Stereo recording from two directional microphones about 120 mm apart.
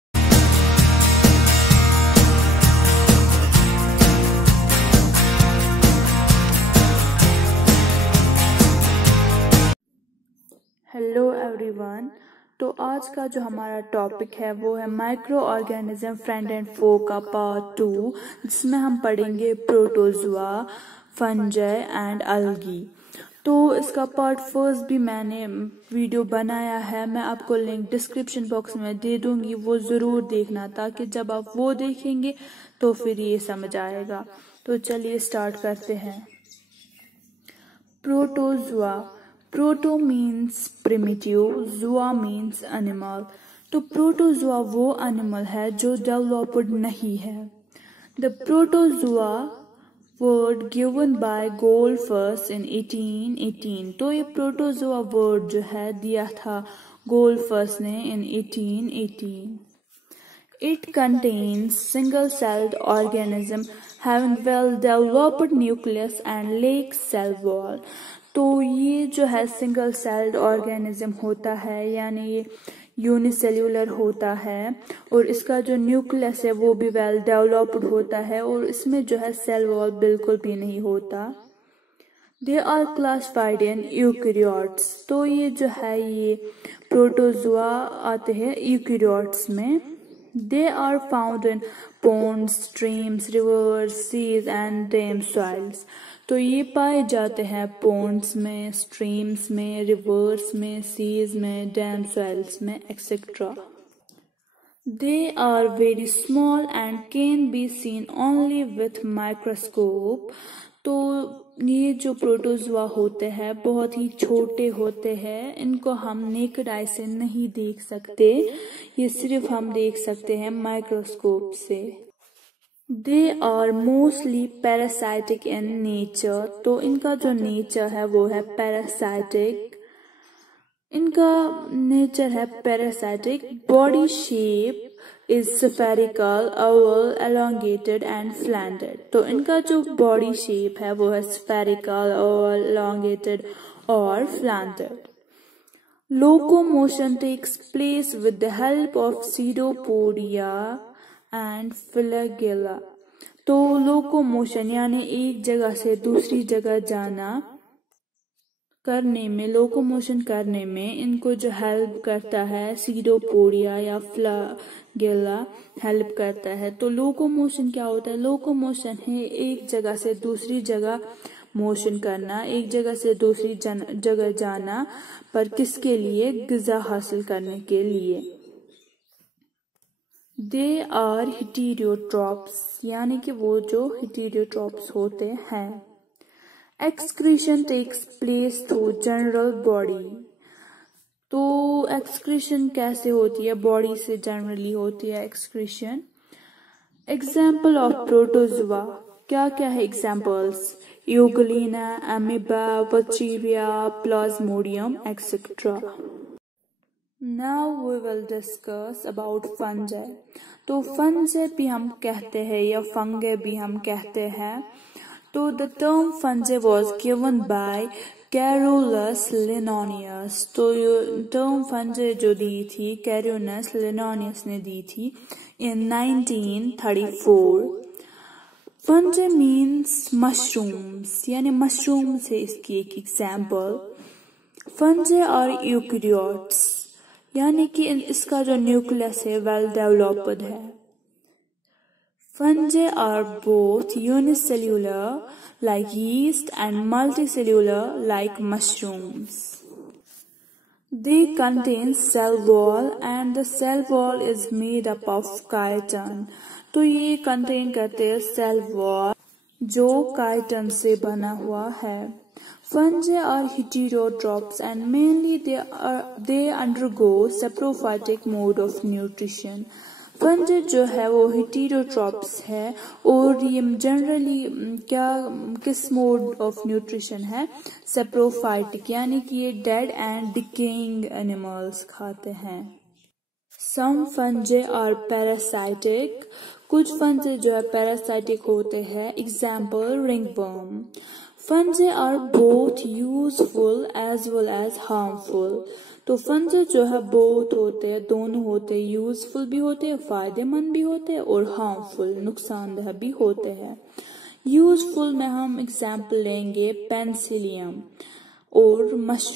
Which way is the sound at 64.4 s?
30° right (ahead or behind).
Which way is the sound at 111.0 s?
35° right (ahead or behind).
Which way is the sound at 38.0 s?
25° right (ahead or behind).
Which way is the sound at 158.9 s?
35° right (ahead or behind).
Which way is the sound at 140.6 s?
25° right (ahead or behind).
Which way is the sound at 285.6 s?
35° right (ahead or behind).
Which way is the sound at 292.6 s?
30° right (ahead or behind).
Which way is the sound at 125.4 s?
25° right (ahead or behind).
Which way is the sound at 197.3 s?
15° right (ahead or behind).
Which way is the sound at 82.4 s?
25° right (ahead or behind).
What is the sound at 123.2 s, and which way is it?
Speech, 15° right (ahead or behind).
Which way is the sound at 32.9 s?
25° right (ahead or behind).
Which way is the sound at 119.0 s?
50° right (ahead or behind).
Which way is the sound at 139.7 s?
35° right (ahead or behind).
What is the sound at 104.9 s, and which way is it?
Speech, 40° right (ahead or behind).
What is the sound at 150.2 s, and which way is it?
A woman's voice, 30° right (ahead or behind).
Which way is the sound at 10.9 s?
20° right (ahead or behind).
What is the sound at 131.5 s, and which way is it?
A woman's voice, 30° right (ahead or behind).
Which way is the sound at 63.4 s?
35° right (ahead or behind).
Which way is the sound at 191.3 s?
15° right (ahead or behind).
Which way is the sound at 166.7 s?
40° right (ahead or behind).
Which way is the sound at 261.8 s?
30° right (ahead or behind).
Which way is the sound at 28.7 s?
25° right (ahead or behind).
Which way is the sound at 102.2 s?
35° right (ahead or behind).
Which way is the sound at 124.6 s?
35° right (ahead or behind).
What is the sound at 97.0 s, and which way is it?
A woman's voice, 30° right (ahead or behind).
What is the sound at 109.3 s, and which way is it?
Speech, 55° right (ahead or behind).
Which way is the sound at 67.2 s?
35° right (ahead or behind).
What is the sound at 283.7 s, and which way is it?
A woman's voice, 25° right (ahead or behind).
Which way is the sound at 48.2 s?
25° right (ahead or behind).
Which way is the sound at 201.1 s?
20° right (ahead or behind).